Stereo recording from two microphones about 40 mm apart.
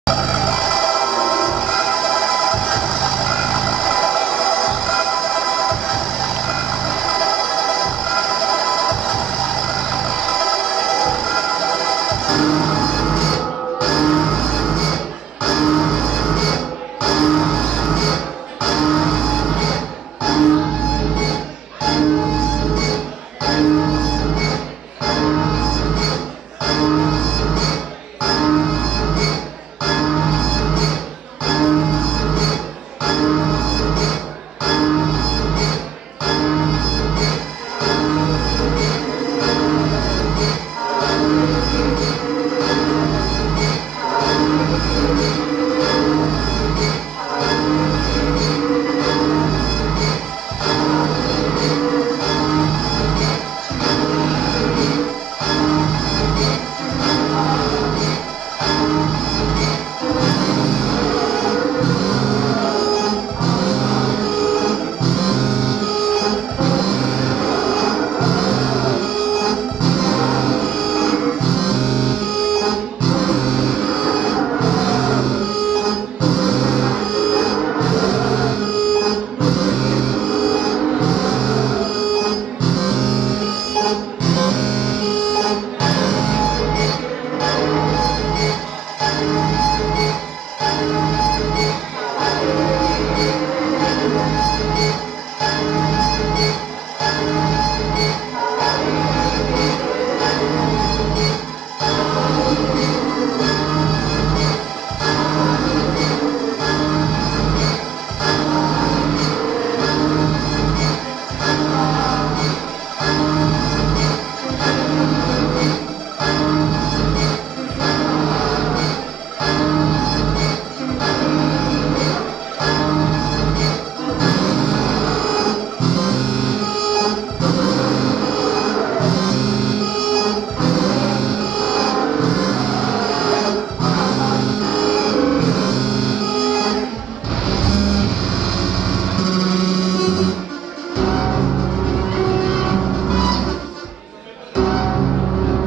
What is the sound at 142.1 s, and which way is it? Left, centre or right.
Vehicle, centre.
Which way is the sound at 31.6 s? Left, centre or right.
Centre.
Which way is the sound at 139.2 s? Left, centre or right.
Centre.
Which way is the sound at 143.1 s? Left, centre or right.
Centre.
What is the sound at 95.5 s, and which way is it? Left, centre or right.
Music, centre.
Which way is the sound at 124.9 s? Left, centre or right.
Centre.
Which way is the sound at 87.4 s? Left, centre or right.
Centre.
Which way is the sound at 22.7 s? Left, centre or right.
Left.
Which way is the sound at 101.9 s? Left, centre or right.
Centre.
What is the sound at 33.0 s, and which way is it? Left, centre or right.
Music, centre.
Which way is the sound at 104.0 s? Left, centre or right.
Centre.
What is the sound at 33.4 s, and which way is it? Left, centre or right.
Music, centre.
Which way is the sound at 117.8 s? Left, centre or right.
Centre.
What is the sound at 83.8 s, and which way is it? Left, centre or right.
Music, left.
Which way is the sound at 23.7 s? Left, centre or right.
Centre.